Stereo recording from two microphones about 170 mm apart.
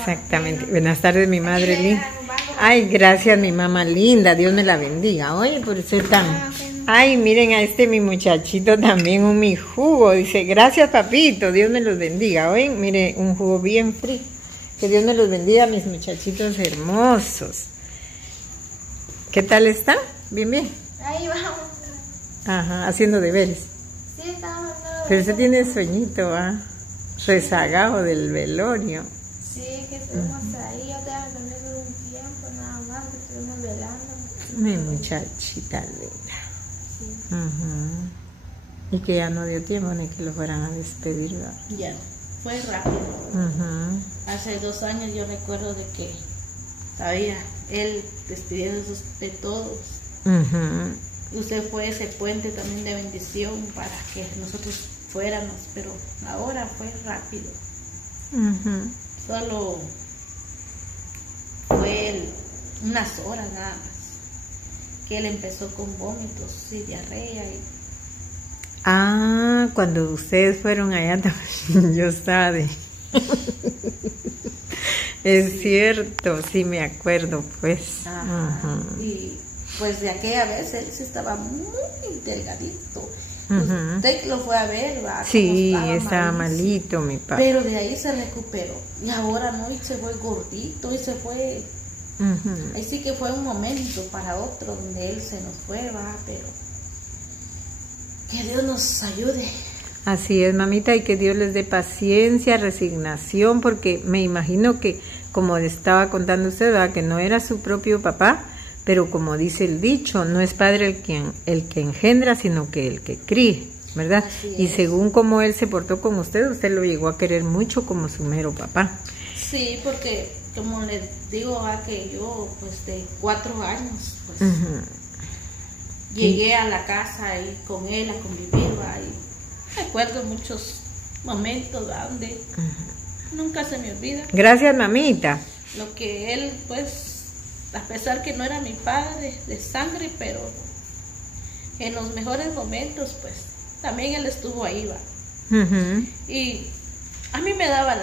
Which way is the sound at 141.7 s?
5° right (ahead or behind).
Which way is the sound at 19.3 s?
15° right (ahead or behind).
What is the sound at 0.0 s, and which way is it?
Speech, centre (ahead or behind).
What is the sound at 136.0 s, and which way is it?
Speech, 5° right (ahead or behind).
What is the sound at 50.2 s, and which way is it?
Cricket, 10° left (ahead or behind).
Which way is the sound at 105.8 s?
15° right (ahead or behind).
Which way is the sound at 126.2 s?
20° right (ahead or behind).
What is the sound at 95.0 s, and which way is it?
Speech, 15° right (ahead or behind).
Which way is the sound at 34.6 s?
15° right (ahead or behind).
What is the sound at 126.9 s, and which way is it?
A woman's voice, 20° right (ahead or behind).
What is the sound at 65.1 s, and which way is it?
A woman's voice, 15° right (ahead or behind).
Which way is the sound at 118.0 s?
5° right (ahead or behind).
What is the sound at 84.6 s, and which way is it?
Speech, 15° right (ahead or behind).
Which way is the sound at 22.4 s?
15° right (ahead or behind).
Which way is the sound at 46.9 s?
10° right (ahead or behind).